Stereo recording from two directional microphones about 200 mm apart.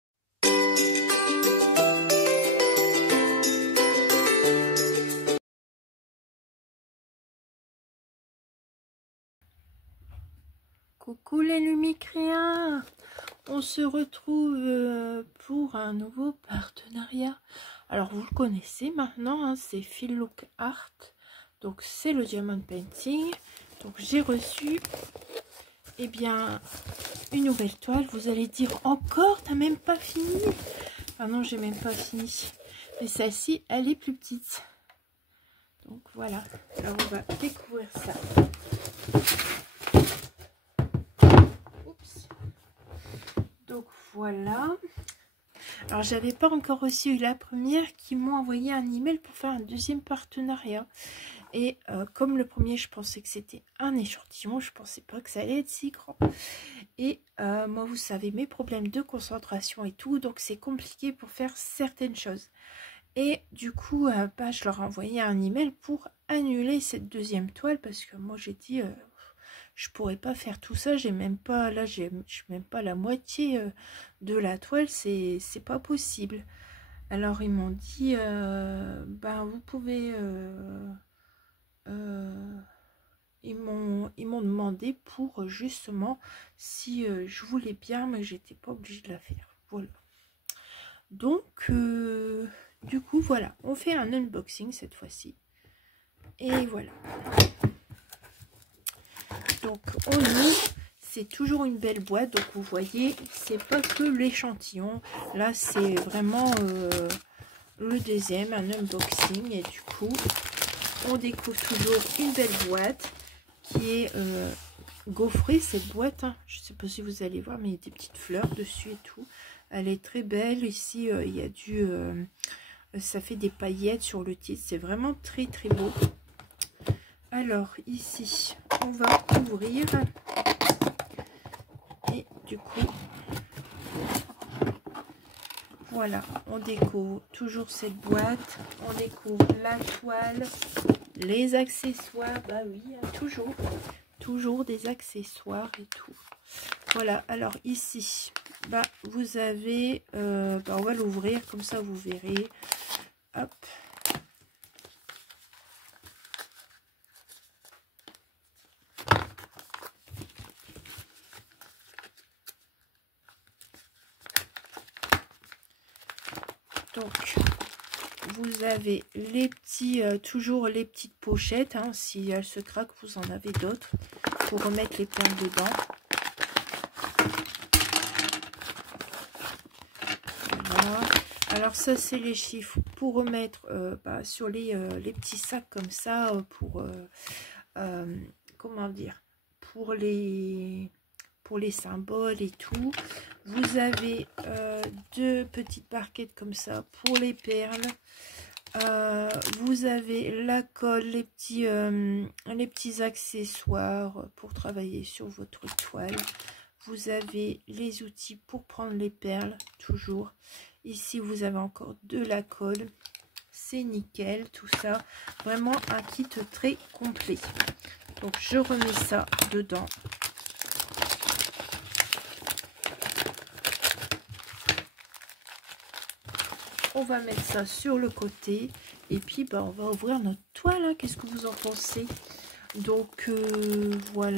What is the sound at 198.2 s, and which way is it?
Speech, 45° right (ahead or behind).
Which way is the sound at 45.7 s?
45° right (ahead or behind).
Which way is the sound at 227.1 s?
55° right (ahead or behind).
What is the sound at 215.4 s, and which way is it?
Speech, 45° right (ahead or behind).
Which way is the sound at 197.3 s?
45° right (ahead or behind).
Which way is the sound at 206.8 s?
40° right (ahead or behind).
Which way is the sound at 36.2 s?
35° right (ahead or behind).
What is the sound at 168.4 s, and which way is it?
Speech, 40° right (ahead or behind).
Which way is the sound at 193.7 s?
40° right (ahead or behind).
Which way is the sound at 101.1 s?
40° right (ahead or behind).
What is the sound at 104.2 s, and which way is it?
Speech, 45° right (ahead or behind).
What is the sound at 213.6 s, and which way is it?
Speech, 45° right (ahead or behind).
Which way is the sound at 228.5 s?
45° right (ahead or behind).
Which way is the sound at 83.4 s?
50° right (ahead or behind).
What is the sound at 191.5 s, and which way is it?
Speech, 40° right (ahead or behind).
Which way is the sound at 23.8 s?
35° right (ahead or behind).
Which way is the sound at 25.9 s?
30° right (ahead or behind).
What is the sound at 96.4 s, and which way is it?
Speech, 40° right (ahead or behind).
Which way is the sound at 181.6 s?
40° right (ahead or behind).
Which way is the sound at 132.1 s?
40° right (ahead or behind).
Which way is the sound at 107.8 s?
40° right (ahead or behind).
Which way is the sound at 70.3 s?
40° right (ahead or behind).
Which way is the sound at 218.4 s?
50° right (ahead or behind).